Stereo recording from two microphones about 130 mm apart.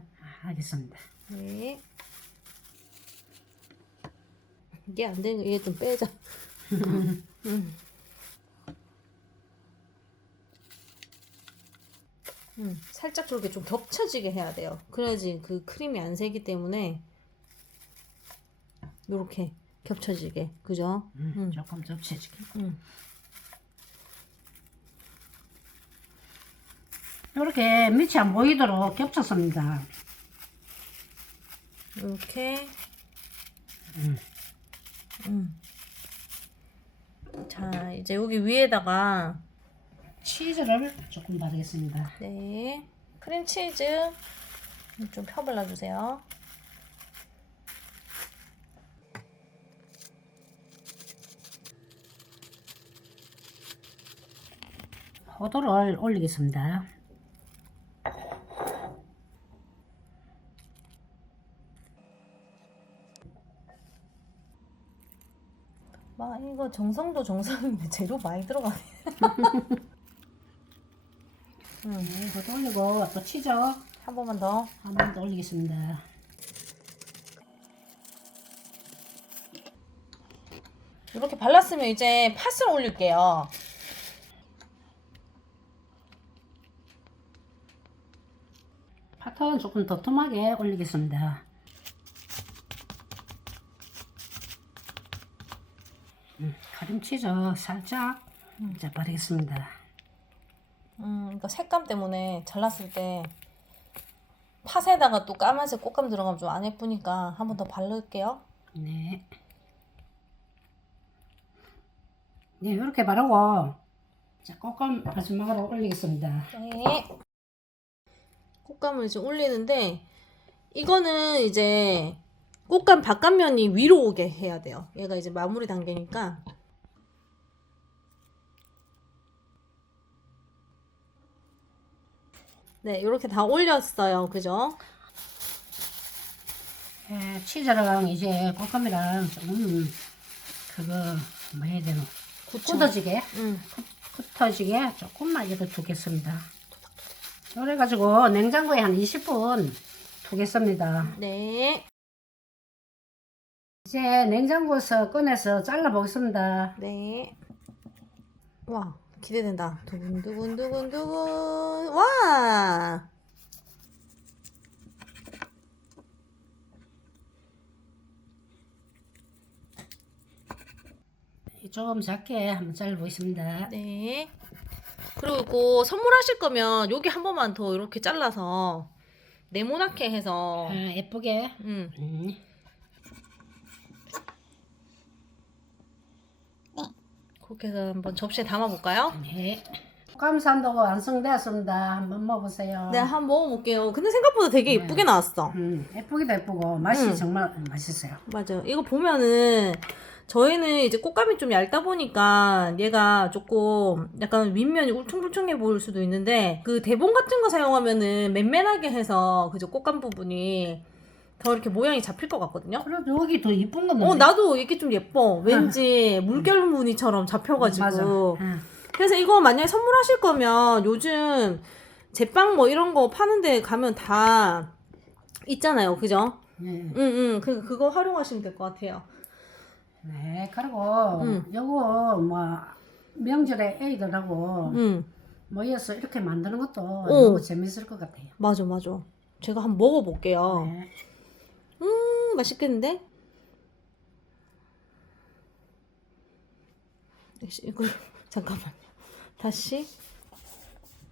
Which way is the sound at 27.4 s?
15° right (ahead or behind).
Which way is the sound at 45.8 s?
10° left (ahead or behind).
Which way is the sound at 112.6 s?
25° right (ahead or behind).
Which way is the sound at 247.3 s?
50° left (ahead or behind).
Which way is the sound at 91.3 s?
10° right (ahead or behind).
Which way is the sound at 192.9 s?
25° left (ahead or behind).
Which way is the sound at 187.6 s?
10° right (ahead or behind).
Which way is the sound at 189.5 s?
55° right (ahead or behind).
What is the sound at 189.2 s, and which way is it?
A woman's voice, 40° right (ahead or behind).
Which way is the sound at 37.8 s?
15° left (ahead or behind).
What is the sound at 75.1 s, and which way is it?
Stir, 55° right (ahead or behind).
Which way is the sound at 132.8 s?
20° left (ahead or behind).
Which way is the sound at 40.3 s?
70° right (ahead or behind).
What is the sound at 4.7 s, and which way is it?
Speech, 50° left (ahead or behind).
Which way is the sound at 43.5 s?
20° right (ahead or behind).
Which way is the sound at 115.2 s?
75° right (ahead or behind).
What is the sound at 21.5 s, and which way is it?
Speech, 10° right (ahead or behind).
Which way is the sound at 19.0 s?
45° left (ahead or behind).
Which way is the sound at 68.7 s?
20° left (ahead or behind).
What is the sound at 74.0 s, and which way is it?
Speech, 5° left (ahead or behind).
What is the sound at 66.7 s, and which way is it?
A woman's voice, 20° left (ahead or behind).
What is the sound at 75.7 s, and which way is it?
Speech, 55° right (ahead or behind).